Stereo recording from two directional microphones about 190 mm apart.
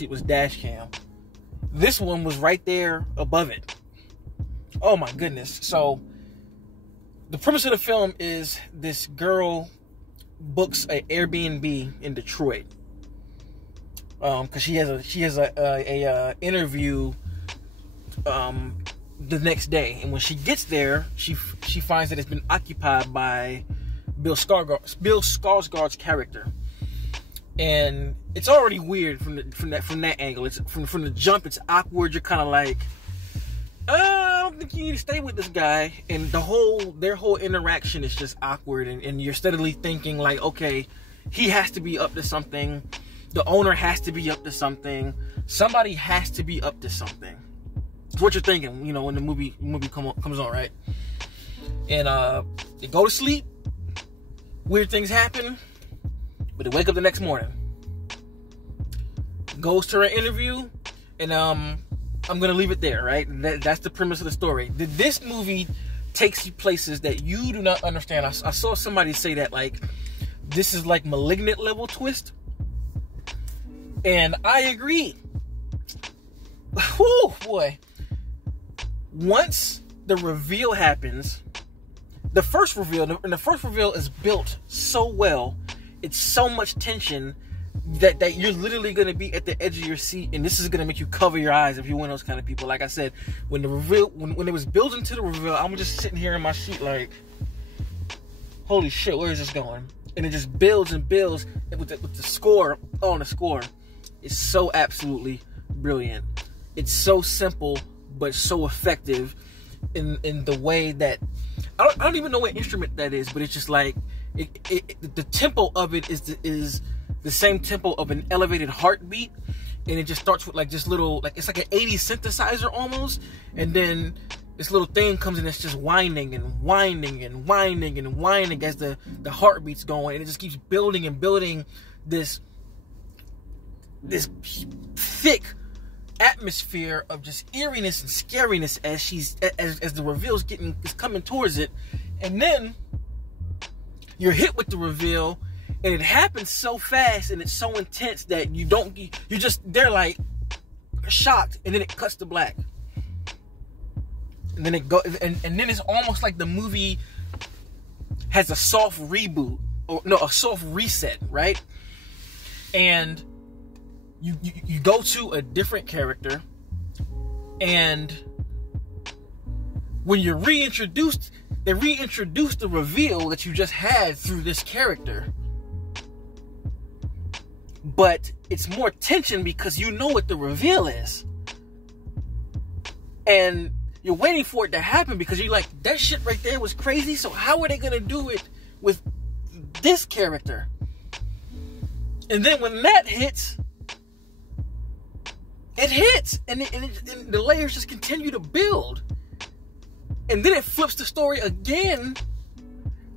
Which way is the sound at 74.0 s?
15° right (ahead or behind).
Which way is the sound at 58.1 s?
Centre (ahead or behind).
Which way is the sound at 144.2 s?
20° right (ahead or behind).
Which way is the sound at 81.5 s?
Centre (ahead or behind).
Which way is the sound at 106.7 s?
20° right (ahead or behind).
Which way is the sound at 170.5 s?
20° right (ahead or behind).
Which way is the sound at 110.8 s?
20° right (ahead or behind).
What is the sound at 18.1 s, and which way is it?
Speech, 15° right (ahead or behind).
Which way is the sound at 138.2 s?
20° right (ahead or behind).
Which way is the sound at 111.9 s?
20° right (ahead or behind).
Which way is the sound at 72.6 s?
Centre (ahead or behind).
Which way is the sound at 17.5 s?
Centre (ahead or behind).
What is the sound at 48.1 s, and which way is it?
Speech, 10° right (ahead or behind).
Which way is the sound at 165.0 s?
25° right (ahead or behind).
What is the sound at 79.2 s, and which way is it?
Speech, 20° right (ahead or behind).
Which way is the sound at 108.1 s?
15° right (ahead or behind).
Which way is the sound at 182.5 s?
Centre (ahead or behind).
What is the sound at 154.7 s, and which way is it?
Speech, 15° right (ahead or behind).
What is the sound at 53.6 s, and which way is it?
Music, centre (ahead or behind).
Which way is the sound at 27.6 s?
20° right (ahead or behind).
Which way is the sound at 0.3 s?
15° right (ahead or behind).